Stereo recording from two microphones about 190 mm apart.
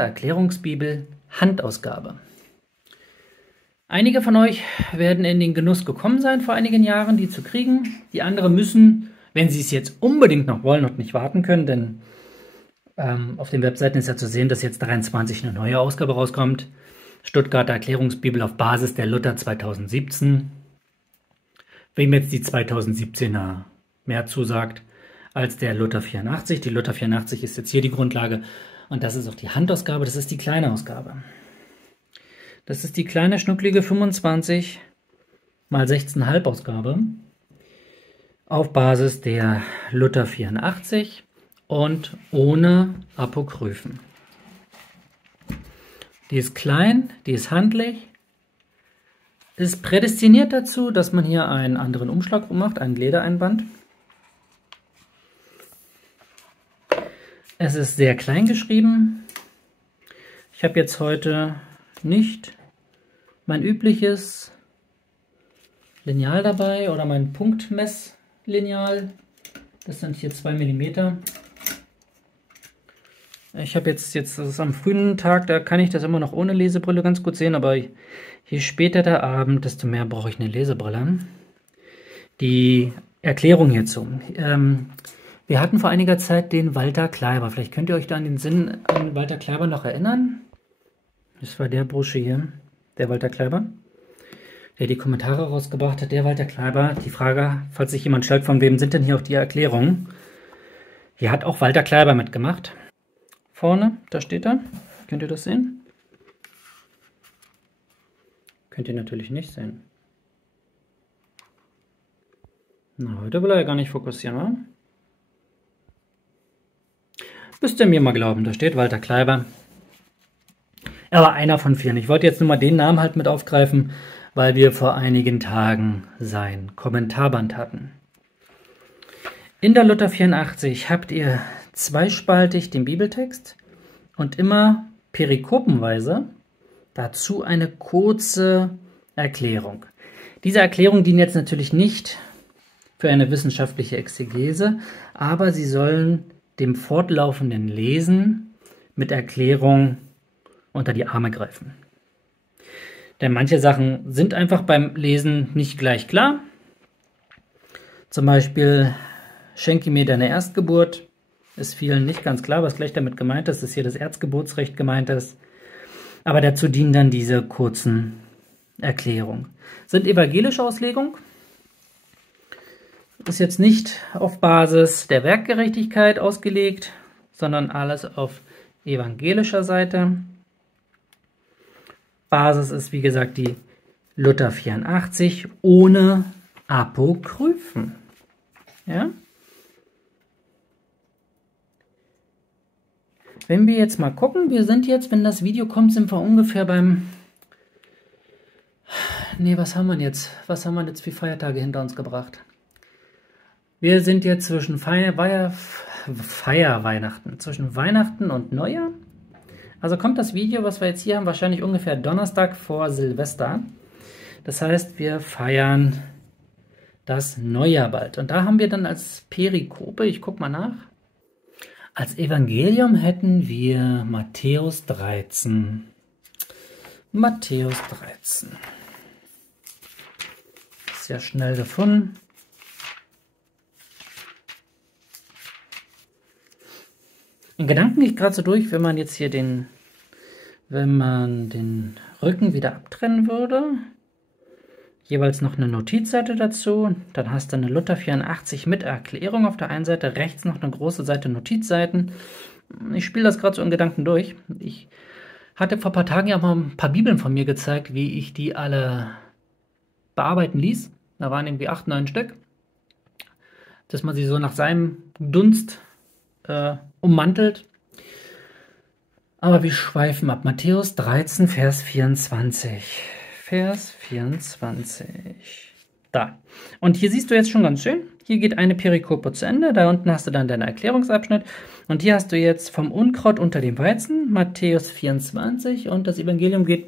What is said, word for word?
Erklärungsbibel Handausgabe. Einige von euch werden in den Genuss gekommen sein, vor einigen Jahren die zu kriegen. Die anderen müssen, wenn sie es jetzt unbedingt noch wollen und nicht warten können, denn ähm, auf den Webseiten ist ja zu sehen, dass jetzt dreiundzwanzig eine neue Ausgabe rauskommt. Stuttgarter Erklärungsbibel auf Basis der Luther zweitausendsiebzehn. Wem jetzt die zweitausendsiebzehner mehr zusagt als der Luther vierundachtzig. Die Luther vierundachtzig ist jetzt hier die Grundlage und das ist auch die Handausgabe, das ist die kleine Ausgabe. Das ist die kleine, schnucklige fünfundzwanzig mal sechzehn Komma fünf Ausgabe auf Basis der Luther vierundachtzig und ohne Apokryphen. Die ist klein, die ist handlich, ist prädestiniert dazu, dass man hier einen anderen Umschlag macht, einen Ledereinband. Es ist sehr klein geschrieben. Ich habe jetzt heute nicht mein übliches Lineal dabei oder mein Punktmesslineal. Das sind hier zwei Millimeter. Ich habe jetzt, jetzt, das ist am frühen Tag, da kann ich das immer noch ohne Lesebrille ganz gut sehen, aber je später der Abend, desto mehr brauche ich eine Lesebrille. Die Erklärung hierzu. Ähm, wir hatten vor einiger Zeit den Walter Kleiber. Vielleicht könnt ihr euch da an den Sinn an Walter Kleiber noch erinnern. Das war der Bursche hier, der Walter Kleiber, der die Kommentare rausgebracht hat. Der Walter Kleiber, die Frage, falls sich jemand stellt, von wem sind denn hier auch die Erklärungen? Hier hat auch Walter Kleiber mitgemacht. Vorne, da steht er. Könnt ihr das sehen? Könnt ihr natürlich nicht sehen. Na, heute will er ja gar nicht fokussieren, oder? Müsst ihr mir mal glauben, da steht Walter Kleiber. Er war einer von vielen. Ich wollte jetzt nur mal den Namen halt mit aufgreifen, weil wir vor einigen Tagen sein Kommentarband hatten. In der Luther vierundachtzig habt ihr zweispaltig den Bibeltext und immer perikopenweise dazu eine kurze Erklärung. Diese Erklärungen dienen jetzt natürlich nicht für eine wissenschaftliche Exegese, aber sie sollen dem fortlaufenden Lesen mit Erklärung unter die Arme greifen. Denn manche Sachen sind einfach beim Lesen nicht gleich klar. Zum Beispiel, schenke mir deine Erstgeburt. Ist vielen nicht ganz klar, was gleich damit gemeint ist, dass hier das Erstgeburtsrecht gemeint ist. Aber dazu dienen dann diese kurzen Erklärungen. Sind evangelische Auslegung. Ist jetzt nicht auf Basis der Werkgerechtigkeit ausgelegt, sondern alles auf evangelischer Seite. Basis ist, wie gesagt, die Luther vierundachtzig ohne Apokryphen. Ja? Wenn wir jetzt mal gucken, wir sind jetzt, wenn das Video kommt, sind wir ungefähr beim... Nee, was haben wir jetzt? Was haben wir jetzt für Feiertage hinter uns gebracht? Wir sind jetzt zwischen Feier, Feier, Feier Weihnachten, zwischen Weihnachten und Neujahr. Also kommt das Video, was wir jetzt hier haben, wahrscheinlich ungefähr Donnerstag vor Silvester. Das heißt, wir feiern das Neujahr bald. Und da haben wir dann als Perikope, ich gucke mal nach, als Evangelium hätten wir Matthäus dreizehn. Matthäus dreizehn. Sehr schnell gefunden. In Gedanken gehe ich gerade so durch, wenn man jetzt hier den, wenn man den Rücken wieder abtrennen würde, jeweils noch eine Notizseite dazu, dann hast du eine Luther vierundachtzig mit Erklärung auf der einen Seite, rechts noch eine große Seite Notizseiten. Ich spiele das gerade so in Gedanken durch. Ich hatte vor ein paar Tagen ja mal ein paar Bibeln von mir gezeigt, wie ich die alle bearbeiten ließ. Da waren irgendwie acht, neun Stück, dass man sie so nach seinem Dunst äh, ummantelt. Aber wir schweifen ab. Matthäus dreizehn, Vers vierundzwanzig. Vers vierundzwanzig. Da. Und hier siehst du jetzt schon ganz schön, hier geht eine Perikope zu Ende. Da unten hast du dann deinen Erklärungsabschnitt. Und hier hast du jetzt vom Unkraut unter dem Weizen, Matthäus vierundzwanzig. Und das Evangelium geht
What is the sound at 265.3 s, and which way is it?
Speech, 5° right (ahead or behind).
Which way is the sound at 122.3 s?
10° left (ahead or behind).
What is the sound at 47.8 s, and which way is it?
Speech, 10° left (ahead or behind).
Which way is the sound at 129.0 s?
5° right (ahead or behind).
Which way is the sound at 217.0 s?
25° left (ahead or behind).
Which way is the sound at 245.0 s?
Centre (ahead or behind).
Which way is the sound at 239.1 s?
5° right (ahead or behind).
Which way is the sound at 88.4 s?
5° right (ahead or behind).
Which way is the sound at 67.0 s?
50° left (ahead or behind).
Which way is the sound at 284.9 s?
20° left (ahead or behind).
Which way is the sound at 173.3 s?
15° right (ahead or behind).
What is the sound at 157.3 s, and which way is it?
Speech, 15° left (ahead or behind).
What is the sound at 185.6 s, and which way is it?
Speech, 10° left (ahead or behind).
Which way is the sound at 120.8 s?
10° right (ahead or behind).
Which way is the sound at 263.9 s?
5° left (ahead or behind).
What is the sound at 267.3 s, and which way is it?
Speech, 20° left (ahead or behind).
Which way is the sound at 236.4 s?
20° right (ahead or behind).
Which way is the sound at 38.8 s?
Centre (ahead or behind).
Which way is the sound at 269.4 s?
20° left (ahead or behind).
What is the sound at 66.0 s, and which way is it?
Speech, 20° left (ahead or behind).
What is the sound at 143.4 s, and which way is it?
Speech, 25° right (ahead or behind).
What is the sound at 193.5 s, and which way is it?
Speech, 15° left (ahead or behind).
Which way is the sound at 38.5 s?
10° left (ahead or behind).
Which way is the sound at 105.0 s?
10° left (ahead or behind).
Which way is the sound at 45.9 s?
5° left (ahead or behind).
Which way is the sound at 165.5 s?
10° left (ahead or behind).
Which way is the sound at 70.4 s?
65° left (ahead or behind).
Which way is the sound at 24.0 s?
10° right (ahead or behind).